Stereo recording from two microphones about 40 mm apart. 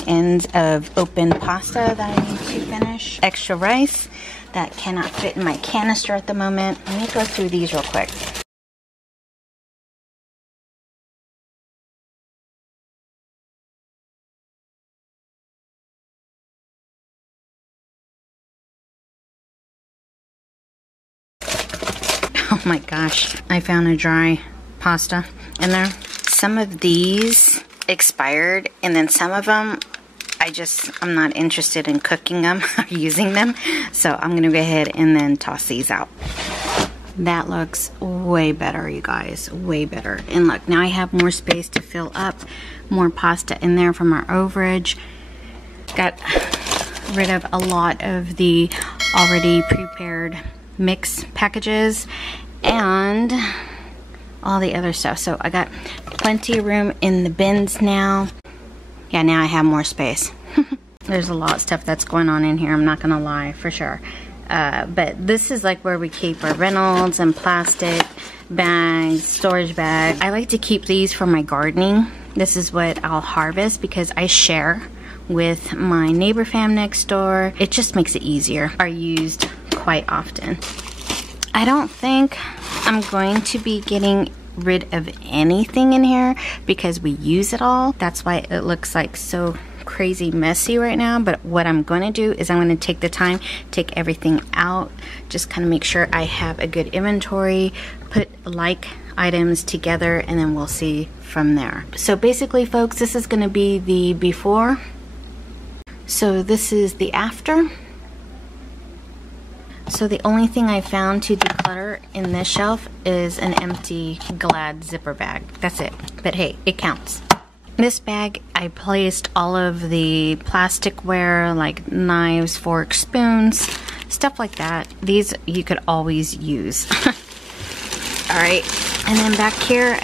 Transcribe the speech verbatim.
ends of open pasta that I need to finish. Extra rice that cannot fit in my canister at the moment. Let me go through these real quick. Oh my gosh, I found a dry pasta in there. Some of these expired, and then some of them I just, I'm not interested in cooking them or using them. So I'm gonna go ahead and then toss these out. That looks way better, you guys, way better. And look, now I have more space to fill up, more pasta in there from our overage. Got rid of a lot of the already prepared mix packages and all the other stuff. So I got plenty of room in the bins now. Yeah, now I have more space. There's a lot of stuff that's going on in here, I'm not gonna lie, for sure. Uh, but this is like where we keep our Reynolds and plastic bags, storage bags. I like to keep these for my gardening. This is what I'll harvest because I share with my neighbor fam next door. It just makes it easier. Are used quite often. I don't think I'm going to be getting rid of anything in here because we use it all. That's why it looks like so crazy messy right now. But what I'm going to do is I'm going to take the time, take everything out, just kind of make sure I have a good inventory, put like items together, and then we'll see from there. So basically, folks, this is going to be the before. So this is the after. So the only thing I found to declutter in this shelf is an empty Glad zipper bag. That's it. But hey, it counts. This bag, I placed all of the plasticware like knives, forks, spoons, stuff like that. These you could always use. All right. And then back here,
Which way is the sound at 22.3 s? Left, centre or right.
Left.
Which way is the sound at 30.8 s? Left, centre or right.
Centre.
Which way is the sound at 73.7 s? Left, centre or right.
Right.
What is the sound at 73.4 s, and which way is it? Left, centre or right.
Speech, centre.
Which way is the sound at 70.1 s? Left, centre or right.
Right.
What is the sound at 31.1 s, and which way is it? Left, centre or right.
Speech, centre.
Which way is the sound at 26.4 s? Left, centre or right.
Centre.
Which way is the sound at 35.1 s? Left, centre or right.
Centre.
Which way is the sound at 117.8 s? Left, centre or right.
Centre.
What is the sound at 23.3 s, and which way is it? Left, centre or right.
A woman's voice, centre.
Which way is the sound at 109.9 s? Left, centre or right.
Centre.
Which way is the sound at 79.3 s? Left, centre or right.
Centre.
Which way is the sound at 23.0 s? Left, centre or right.
Left.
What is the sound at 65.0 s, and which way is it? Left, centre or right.
Speech, right.